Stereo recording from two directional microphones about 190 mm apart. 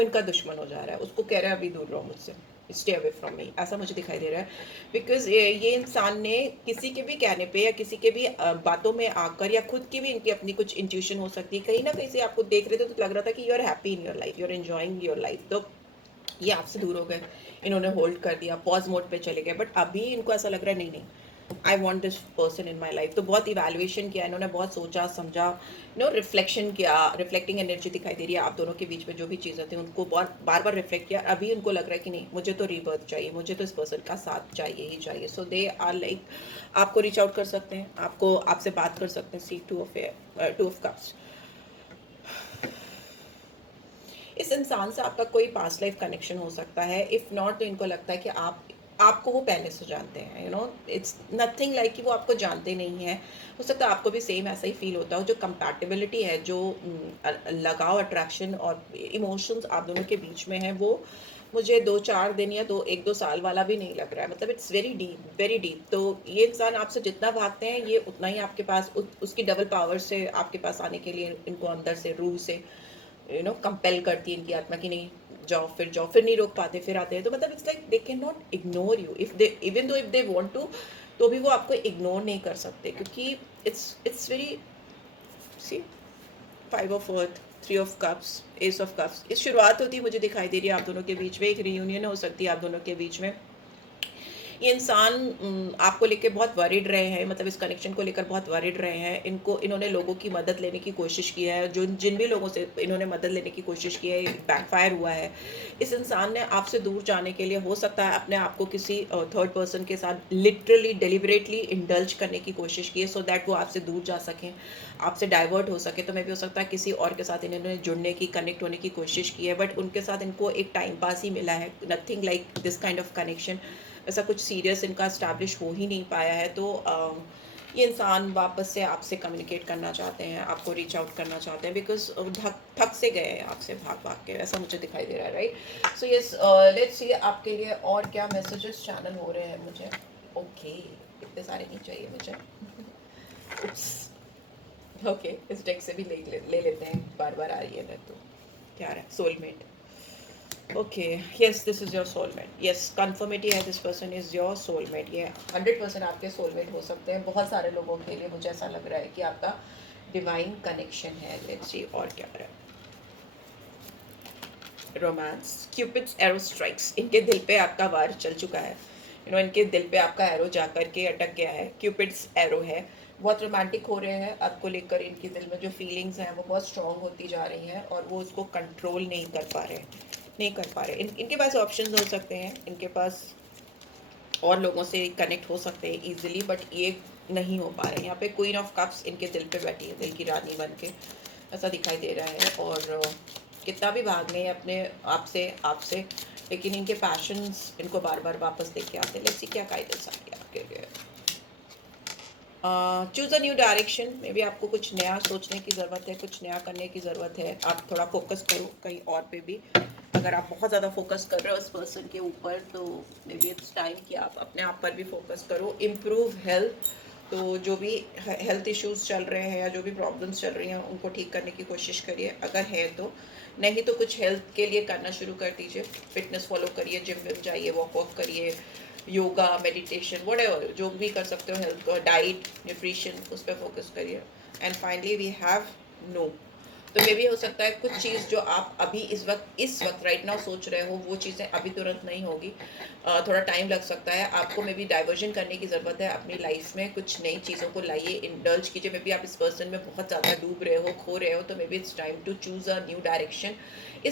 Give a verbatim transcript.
इनका दुश्मन हो जा रहा है, उसको कह रहा है अभी दूर रहो मुझसे, स्टे अवे फ्रॉम मी, ऐसा मुझे दिखाई दे रहा है। बिकॉज ये, ये इंसान ने किसी के भी कहने पे या किसी के भी बातों में आकर या खुद की भी इनकी अपनी कुछ इंट्यूशन हो सकती है, कहीं ना कहीं से आपको देख रहे थे तो लग रहा था कि you are happy in your life, you are enjoying your life, तो ये आपसे दूर हो गए, इन्होंने होल्ड कर दिया, पॉज मोड पे चले गए। बट अभी इनको ऐसा लग रहा है नहीं नहीं I want this person in my life. तो बहुत इवैल्यूएशन किया इन्होंने, बहुत सोचा समझा, नो रिफ्लेक्शन किया, रिफ्लेक्टिंग एनर्जी दिखाई दे रही है आप दोनों के बीच में, जो भी चीज़ें थी उनको बहुत बार बार रिफ्लेक्ट किया। अभी उनको लग रहा है कि नहीं मुझे तो रीबर्थ चाहिए, मुझे तो इस पर्सन का साथ चाहिए ही चाहिए। सो दे आर लाइक आपको रीच आउट कर सकते हैं, आपको आपसे बात कर सकते हैं। सी two of two of cups, इस इंसान से आपका कोई पास्ट लाइफ कनेक्शन हो सकता है, इफ़ नॉट तो इनको लगता है कि आप आपको वो पहले से जानते हैं, you know it's nothing like कि वो आपको जानते नहीं हैं। हो सकता है आपको भी सेम ऐसा ही फील होता हो। जो कंपैटिबिलिटी है, जो लगाव, अट्रैक्शन और इमोशंस आप दोनों के बीच में है, वो मुझे दो चार दिन या दो एक दो साल वाला भी नहीं लग रहा है, मतलब it's very deep, very deep. तो ये इंसान आपसे जितना भागते हैं, ये उतना ही आपके पास उ, उसकी डबल पावर से आपके पास आने के लिए इनको अंदर से, रूह से यू नो कंपेल करती है इनकी आत्मा की नहीं जाओ, फिर जाओ, फिर नहीं रोक पाते, फिर आते हैं। तो मतलब it's like they can not ignore you if they even though if they want to, तो भी वो आपको इग्नोर नहीं कर सकते, क्योंकि it's it's very C five of earth, three of cups, S of cups. इस शुरुआत होती है मुझे दिखाई दे रही है आप दोनों के बीच में, एक रियूनियन हो सकती है आप दोनों के बीच में। ये इंसान आपको लेकर बहुत वरिड रहे हैं, मतलब इस कनेक्शन को लेकर बहुत वरिड रहे हैं। इनको इन्होंने लोगों की मदद लेने की कोशिश की है, जो जिन भी लोगों से इन्होंने मदद लेने की कोशिश की है, बैकफायर हुआ है। इस इंसान ने आपसे दूर जाने के लिए हो सकता है अपने आप को किसी थर्ड पर्सन के साथ लिटरली डेलिबरेटली इंडल्ज करने की कोशिश की है, सो दैट वो आपसे दूर जा सकें, आपसे डाइवर्ट हो सके। तो मैं भी हो सकता है किसी और के साथ इन्होंने जुड़ने की, कनेक्ट होने की कोशिश की है, बट उनके साथ इनको एक टाइम पास ही मिला है, nothing like this kind of connection. ऐसा कुछ सीरियस इनका इस्टेब्लिश हो ही नहीं पाया है। तो आ, ये इंसान वापस से आपसे कम्युनिकेट करना चाहते हैं, आपको रीच आउट करना चाहते हैं, बिकॉज थक थक से गए हैं आपसे भाग भाग के, ऐसा मुझे दिखाई दे रहा है, right. So yes, let's see आपके लिए और क्या मैसेजेस चैनल हो रहे हैं मुझे। ओके, इतने सारे नहीं चाहिए मुझे। ओके okay, इस डेक से भी ले ले, ले लेते हैं, बार बार आ रही है तो क्या रहा है, soulmate. Okay, yes this is your soulmate, yes conformity है, this person is your soulmate. ये हंड्रेड परसेंट आपके सोलमेट हो सकते हैं। बहुत सारे लोगों के लिए मुझे ऐसा लग रहा है कि आपका डिवाइन कनेक्शन है। लेट्स सी और क्या रहा है। रोमांस, क्यूपिड्स एरो स्ट्राइक्स, इनके दिल पे आपका वार चल चुका है, यू नो इनके दिल पे आपका एरो जा कर के अटक गया है। क्यूपिड्स एरो है, बहुत रोमांटिक हो रहे हैं आपको लेकर, इनके दिल में जो फीलिंग्स हैं वो बहुत स्ट्रॉन्ग होती जा रही हैं और वो उसको कंट्रोल नहीं कर पा रहे नहीं कर पा रहे इन, इनके पास ऑप्शंस हो सकते हैं, इनके पास और लोगों से कनेक्ट हो सकते हैं ईजिली, बट ये नहीं हो पा रहे। यहाँ पे क्वीन ऑफ कप्स इनके दिल पे बैठी है, दिल की रानी बन के, ऐसा दिखाई दे रहा है। और कितना भी भाग लें अपने आप से आपसे, लेकिन इनके पैशंस इनको बार बार वापस लेके आते हैं। लेट्स सी क्या गाइडेंस आ रही है आपके लिए। Choose a new direction, may be आपको कुछ नया सोचने की ज़रूरत है, कुछ नया करने की ज़रूरत है। आप थोड़ा फोकस करो कहीं और पे भी, अगर आप बहुत ज़्यादा फोकस कर रहे हो इस पर्सन के ऊपर तो मे बी इट्स टाइम कि आप अपने आप पर भी फोकस करो। इम्प्रूव हेल्थ, तो जो भी हेल्थ इश्यूज़ चल रहे हैं या जो भी प्रॉब्लम्स चल रही हैं उनको ठीक करने की कोशिश करिए, अगर है तो। नहीं तो कुछ हेल्थ के लिए करना शुरू कर दीजिए, फिटनेस फॉलो करिए, जिम विम जाइए, वॉक वॉक करिए, योगा, मेडिटेशन, व्हाटएवर जो भी कर सकते हो, हेल्थ को, डाइट, न्यूट्रिशन, उस पर फोकस करिए। And finally we have no, तो मे भी हो सकता है कुछ चीज़ जो आप अभी इस वक्त इस वक्त राइट नाउ सोच रहे हो वो चीज़ें अभी तुरंत नहीं होगी, थोड़ा टाइम लग सकता है। आपको मे बी डाइवर्जन करने की ज़रूरत है अपनी लाइफ में, कुछ नई चीज़ों को लाइए, इंडल्ज कीजिए। मे बी आप इस पर्सन में बहुत ज़्यादा डूब रहे हो, खो रहे हो, तो may be it's time to choose a new direction.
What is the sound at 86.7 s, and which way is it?
Speech, 45° left (ahead or behind).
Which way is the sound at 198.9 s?
40° left (ahead or behind).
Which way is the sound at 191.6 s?
35° left (ahead or behind).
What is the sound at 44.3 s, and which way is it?
Speech, 35° left (ahead or behind).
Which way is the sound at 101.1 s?
35° left (ahead or behind).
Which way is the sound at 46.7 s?
40° left (ahead or behind).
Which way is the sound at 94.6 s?
40° left (ahead or behind).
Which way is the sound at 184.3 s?
45° left (ahead or behind).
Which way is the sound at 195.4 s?
35° left (ahead or behind).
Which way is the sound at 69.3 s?
35° left (ahead or behind).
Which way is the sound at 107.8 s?
45° left (ahead or behind).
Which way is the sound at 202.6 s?
40° left (ahead or behind).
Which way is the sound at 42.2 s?
40° left (ahead or behind).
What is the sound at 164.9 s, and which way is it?
Speech, 45° left (ahead or behind).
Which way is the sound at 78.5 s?
40° left (ahead or behind).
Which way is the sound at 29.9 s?
40° left (ahead or behind).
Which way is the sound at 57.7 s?
40° left (ahead or behind).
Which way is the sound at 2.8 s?
40° left (ahead or behind).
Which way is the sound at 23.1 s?
40° left (ahead or behind).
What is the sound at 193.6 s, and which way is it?
A woman's voice, 35° left (ahead or behind).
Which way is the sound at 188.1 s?
40° left (ahead or behind).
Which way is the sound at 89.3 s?
40° left (ahead or behind).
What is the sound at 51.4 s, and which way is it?
Speech, 35° left (ahead or behind).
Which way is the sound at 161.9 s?
45° left (ahead or behind).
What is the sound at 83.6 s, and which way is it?
Speech, 40° left (ahead or behind).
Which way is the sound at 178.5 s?
40° left (ahead or behind).